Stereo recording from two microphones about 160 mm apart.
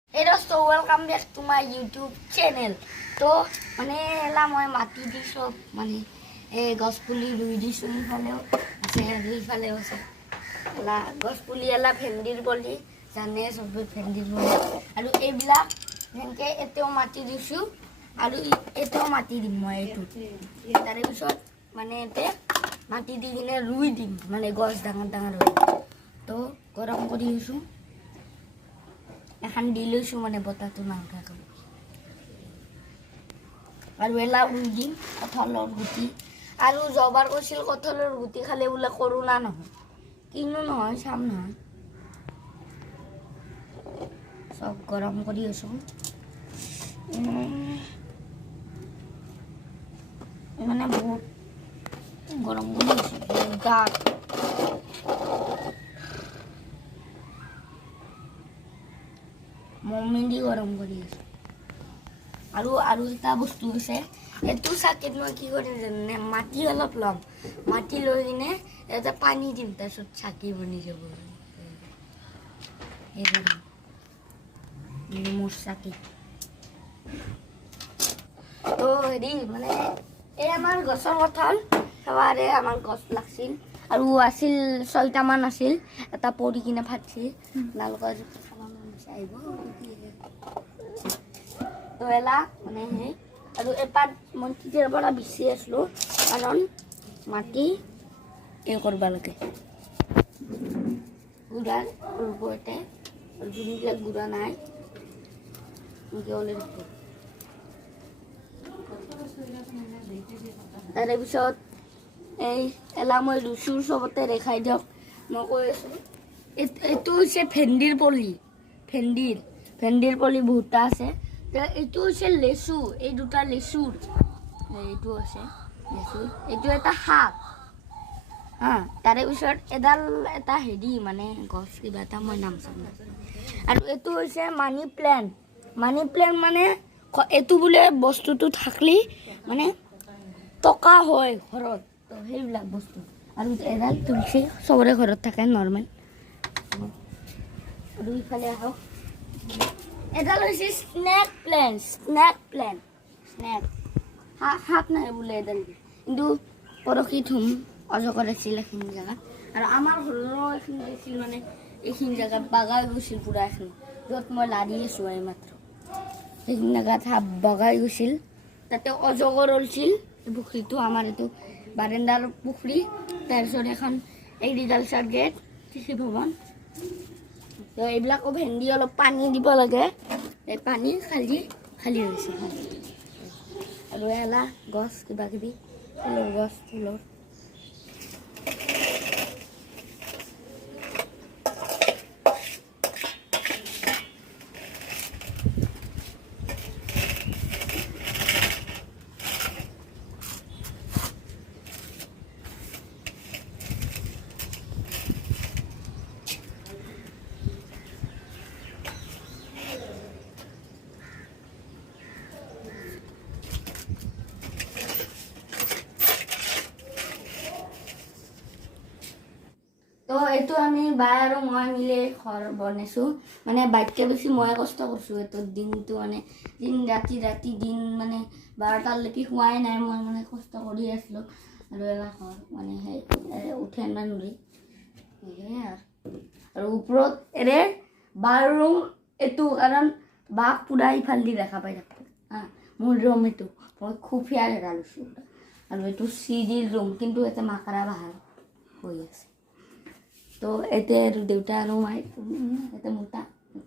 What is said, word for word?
এই দোস্ত welcome back to my YouTube channel. তো মানে এলা মই মাটি দি সব মানে এই গছপুলি ৰুই দিছোঁ, ইফালেও আছে দুইফালেও আছে এলা গছপুলি এলা ভেন্দিৰ বলি জানে চবে ভেন্দিৰ বলি আৰু এইবিলাক যেনেকৈ এতিয়াও মাটি দিছোঁ আৰু এতিয়াও মাটি দিম মই এইটো। তাৰে পিছত মানে এতিয়া মাটি দি কিনে ৰুই দিম মানে গছ ডাঙৰ ডাঙৰ হৈ। তো গৰম কৰি দিছোঁ, এখন দি লৈছোঁ মানে বতাহটো নালগাকৈ আৰু এলা ৰুই দিম কঁঠালৰ গুটি। আৰু যোৱাবাৰ কৈছিল কঁঠালৰ গুটি খালে বোলে কৰোণা নহয়, কিনো নহয় চাম নহয়। চব গৰম কৰি আছোঁ, মানে বহুত গৰম কৰি আছোঁ গাত। মমি দি গৰম কৰি আছোঁ। আৰু আৰু এটা বস্তু হৈছে এইটো চাকিত মই কি কৰিম জানে, মাটি অলপ ল'ম, মাটি লৈ কিনে এটা পানী দিম, তাৰপিছত চাকি বনি যাব। মোৰ চাকি তো হেৰি মানে এই আমাৰ গছৰ কঁঠাল সবাৰে আমাৰ গছ লাগছিল আৰু আছিল ছয়টামান আছিল, এটা পৰি কিনে ফাটছিল। আপোনালোকৰ আহিব তো এলা মানে সেই আৰু এপাত মই তেতিয়াৰ পৰা বিচাৰি আছিলোঁ, কাৰণ মাটি এই কৰিব লাগে গুড়া ৰুব এতে, যোনবিলাক গুড়া নাই তাৰে পিছত এই এলা মই ৰুচুৰ চবতে দেখাই দিয়ক। মই কৈ আছোঁ এইটো হৈছে ভেন্দিৰ পলি, ভেন্দিৰ ভেন্দিৰ পলি বহুতটা আছে। এইটো হৈছে লেচু, এই দুটা লেচুৰ, এইটো আছে লেচুৰ, এইটো এটা শাক হা। তাৰে পিছত এডাল এটা হেৰি মানে গছ কিবা এটা মই নাম চাম। আৰু এইটো হৈছে মানি প্লেণ্ট, মানি প্লেণ্ট মানে এইটো বোলে বস্তুটো থাকলি মানে টকা হয় ঘৰত, তো সেইবিলাক বস্তু। আৰু এডাল তুলসী চবৰে ঘৰত থাকে নৰ্মেল। আৰু ইফালে আহক, এডাল হৈছে snack plant, snack plant snack শাক শাক নাই বোলে এডাল, কিন্তু পৰহি থুম অজগৰ আছিল এইখিনি জেগাত। আৰু আমাৰ ঘৰৰো এইখিনি আছিল, মানে এইখিনি জেগাত বাগাই গৈছিল পূৰা এইখিনি, য'ত মই লাৰি আছোঁ এইমাত্ৰ সেইখিনি জেগাত সাপ বগাই গৈছিল, তাতে অজগৰ ওলছিল। পুখুৰীটো আমাৰ এইটো বাৰেণ্ডাৰ পুখুৰী, তাৰপিছত এখন এগ্ৰিকালচাৰ গেট, কৃষি ভৱন। তো এইবিলাকো ভেন্দি অলপ পানী দিব লাগে, এই পানী খালি খালি হৈছে। আৰু এলা গছ কিবা কিবি ফুলৰ গছ ফুলৰ তো এইটো আমি বাই আৰু মই মিলি ঘৰ বনাইছোঁ, মানে বাইতকৈ বেছি ময়ে কষ্ট কৰিছোঁ। এইটো দিনটো মানে দিন ৰাতি ৰাতি দিন মানে বাৰটালৈকে হোৱাই নাই, মই মানে কষ্ট কৰি আছিলোঁ। আৰু এটা ঘৰ মানে সেই উঠে না নুৰি সেয়ে আৰু ওপৰত এৰে বাৰ ৰুম এইটো, কাৰণ বাঘ পূৰা ইফালে দি দেখা পাই থাকোঁ হা। মোৰ ৰুম এইটো মই খুফিয়া জেগা লৈছোঁ, আৰু এইটো চিৰিৰ ৰুম, কিন্তু ইয়াতে মাকৰা বাহাৰ হৈ আছে। তো এতিয়া আৰু দেউতা আৰু মাই এটা মোটা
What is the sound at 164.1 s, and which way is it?
A woman's voice, 5° left (ahead or behind).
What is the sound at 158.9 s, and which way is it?
A woman's voice, 30° left (ahead or behind).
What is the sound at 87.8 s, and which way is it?
Speech, 25° left (ahead or behind).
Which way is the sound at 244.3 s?
10° left (ahead or behind).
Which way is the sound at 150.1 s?
65° left (ahead or behind).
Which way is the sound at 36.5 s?
20° left (ahead or behind).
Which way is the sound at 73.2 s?
30° left (ahead or behind).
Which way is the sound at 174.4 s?
85° left.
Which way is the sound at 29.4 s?
10° left (ahead or behind).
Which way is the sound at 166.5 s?
35° left (ahead or behind).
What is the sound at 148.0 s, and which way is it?
A woman's voice, 10° left (ahead or behind).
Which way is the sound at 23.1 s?
15° left (ahead or behind).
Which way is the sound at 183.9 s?
45° left (ahead or behind).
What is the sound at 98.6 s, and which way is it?
A woman's voice, 55° left (ahead or behind).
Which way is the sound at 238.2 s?
15° right (ahead or behind).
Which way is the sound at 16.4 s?
15° left (ahead or behind).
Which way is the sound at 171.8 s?
65° left (ahead or behind).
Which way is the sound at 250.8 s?
30° right (ahead or behind).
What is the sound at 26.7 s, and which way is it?
A woman's voice, 10° left (ahead or behind).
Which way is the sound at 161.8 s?
70° left (ahead or behind).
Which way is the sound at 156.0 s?
20° left (ahead or behind).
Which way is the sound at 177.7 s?
40° left (ahead or behind).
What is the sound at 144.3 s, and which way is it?
Speech, 90° left.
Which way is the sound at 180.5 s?
65° left (ahead or behind).